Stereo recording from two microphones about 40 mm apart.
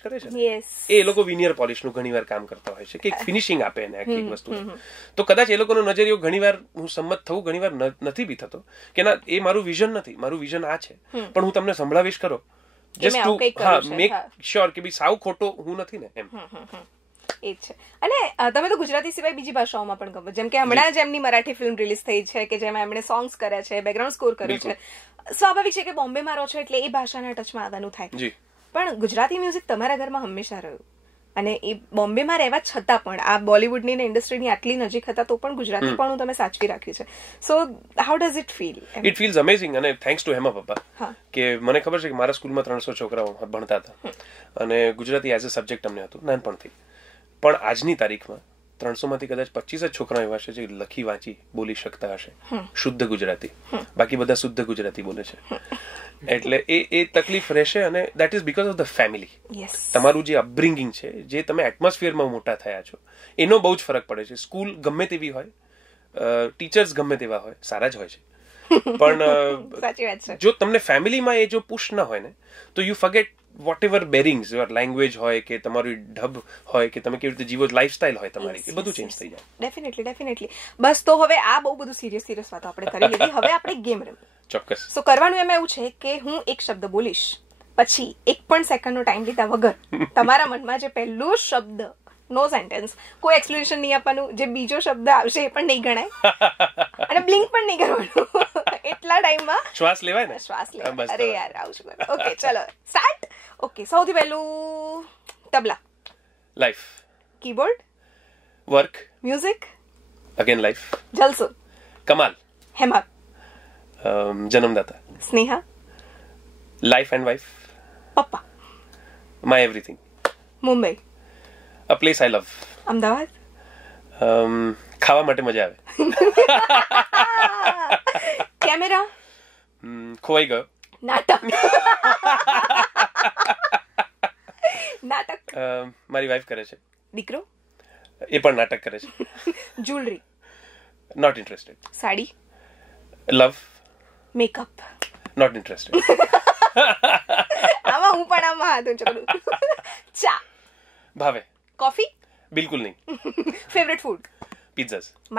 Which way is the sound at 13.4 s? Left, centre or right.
Left.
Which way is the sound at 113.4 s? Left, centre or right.
Left.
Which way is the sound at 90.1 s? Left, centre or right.
Left.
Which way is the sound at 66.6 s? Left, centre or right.
Left.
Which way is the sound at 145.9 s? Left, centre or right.
Left.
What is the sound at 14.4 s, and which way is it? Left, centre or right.
Speech, left.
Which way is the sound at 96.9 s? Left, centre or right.
Left.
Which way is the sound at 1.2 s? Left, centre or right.
Left.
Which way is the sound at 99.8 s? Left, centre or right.
Left.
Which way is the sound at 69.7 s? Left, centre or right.
Left.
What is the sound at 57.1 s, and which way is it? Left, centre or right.
Speech, left.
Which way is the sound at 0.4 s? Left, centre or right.
Left.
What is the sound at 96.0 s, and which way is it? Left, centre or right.
Speech, left.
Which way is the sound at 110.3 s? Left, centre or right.
Left.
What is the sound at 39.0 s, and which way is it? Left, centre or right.
Speech, left.